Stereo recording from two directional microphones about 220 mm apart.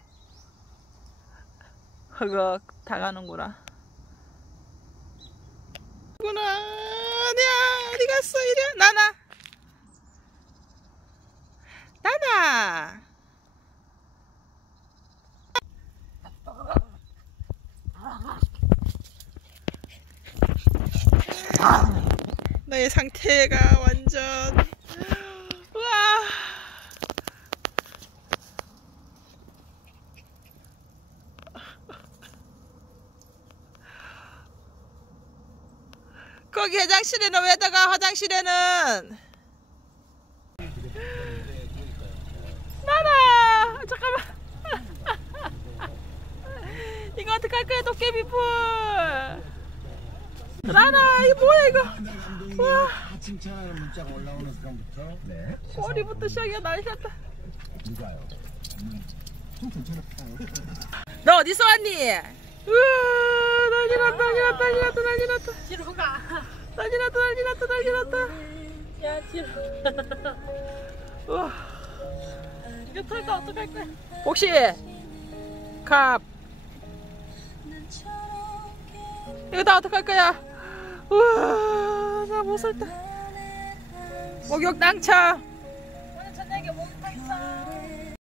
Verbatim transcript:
그거 다 가는구나. 구나. 야, 어디 갔어? 이리 나나. 나나. 너의 상태가 완전 우와. 거기 화장실에는 왜 들어가? 화장실에는 나나 잠깐만. 이거 어떡할 거야 도깨비풀. 나나 이거 뭐야 이거. 와. 꼬리부터 시작이야. 난리 났다. 너 어디서 왔니? 우와 난리 났다 난리 났다 난리 났다 난리 났다. 뒤로 가. 난리 났다 난리 났다 난리 났다. 야 뒤로. 우와. 이거 털까 어떡할 거야. 혹시 갑 이거 다 어떡할 거야. 우와 나 못 살다. 목욕 당첨. 오늘 저녁에 목욕 당첨.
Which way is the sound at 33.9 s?
Centre (ahead or behind).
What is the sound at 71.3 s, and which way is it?
Speech, 5° right (ahead or behind).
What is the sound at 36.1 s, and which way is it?
Speech, centre (ahead or behind).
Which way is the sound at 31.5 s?
Centre (ahead or behind).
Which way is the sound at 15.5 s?
Centre (ahead or behind).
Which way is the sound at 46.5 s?
Centre (ahead or behind).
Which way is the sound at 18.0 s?
30° right (ahead or behind).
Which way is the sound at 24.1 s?
5° right (ahead or behind).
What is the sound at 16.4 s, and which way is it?
Chicken, 25° right (ahead or behind).